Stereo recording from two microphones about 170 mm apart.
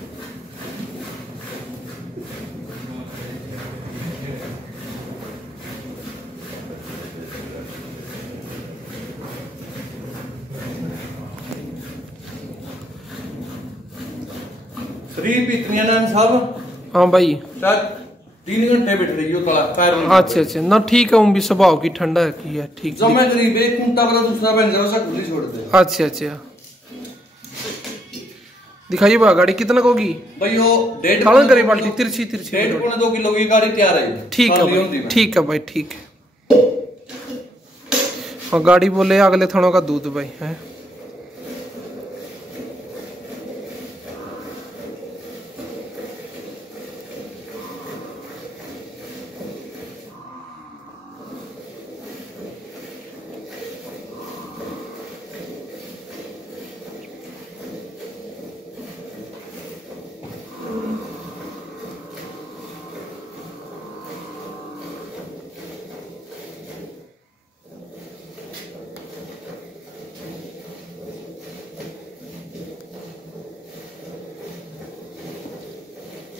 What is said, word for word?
Three पीतनियां नान साहब। हाँ भाई शायद तीन घंटे बैठ रही हो तला पैर में। अच्छा अच्छा ना ठीक है, उन भी स्वभाव की ठंडा है की है ठीक। जब मैं करीब एक कुंटा वाला दूसरा बन जरा सा खुली छोड़ दे। अच्छा अच्छा दिखाइए बा गाड़ी कितना होगी भाई? वो डेढ़ थालन करे बाल्टी तिरछी तिरछी डेढ़ पौने दो किलो की गाड़ी तैयार है। ठीक है भाई ठीक है भाई ठीक है। और गाड़ी बोले अगले थनों का दूध भाई है।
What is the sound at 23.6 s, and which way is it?
A man's voice, 65° left (ahead or behind).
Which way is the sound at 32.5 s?
50° left (ahead or behind).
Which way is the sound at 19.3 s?
50° left (ahead or behind).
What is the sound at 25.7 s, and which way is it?
A man's voice, centre (ahead or behind).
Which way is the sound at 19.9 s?
Centre (ahead or behind).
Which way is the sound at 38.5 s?
5° right (ahead or behind).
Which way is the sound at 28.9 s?
5° right (ahead or behind).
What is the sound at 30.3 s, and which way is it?
A man's voice, 60° left (ahead or behind).